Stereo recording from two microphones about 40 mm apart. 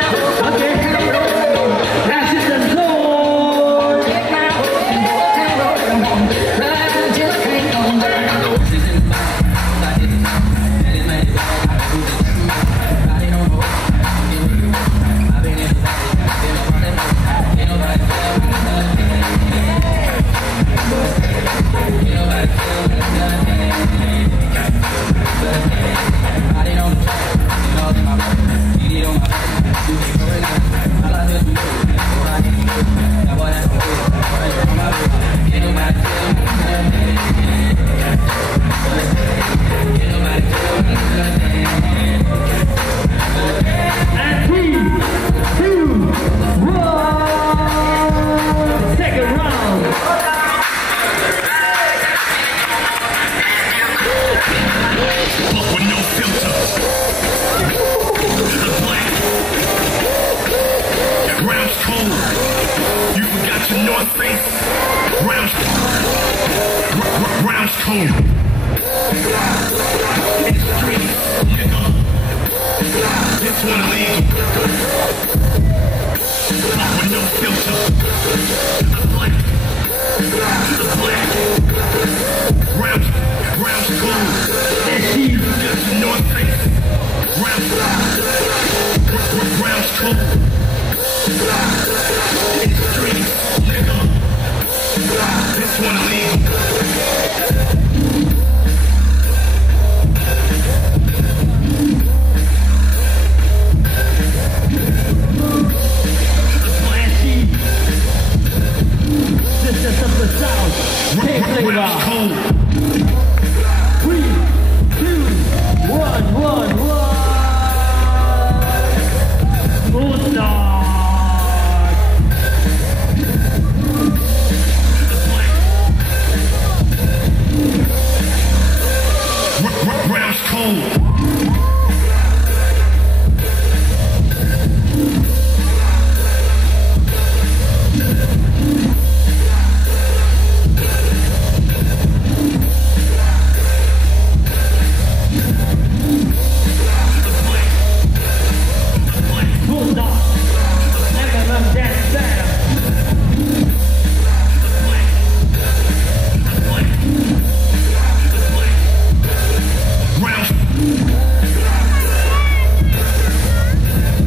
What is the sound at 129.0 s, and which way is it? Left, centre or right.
Music, centre.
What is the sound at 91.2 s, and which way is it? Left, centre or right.
Music, centre.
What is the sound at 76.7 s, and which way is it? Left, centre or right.
Music, centre.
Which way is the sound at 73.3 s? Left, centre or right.
Centre.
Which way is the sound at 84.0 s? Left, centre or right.
Centre.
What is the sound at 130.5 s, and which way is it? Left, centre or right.
Music, centre.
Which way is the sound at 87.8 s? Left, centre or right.
Centre.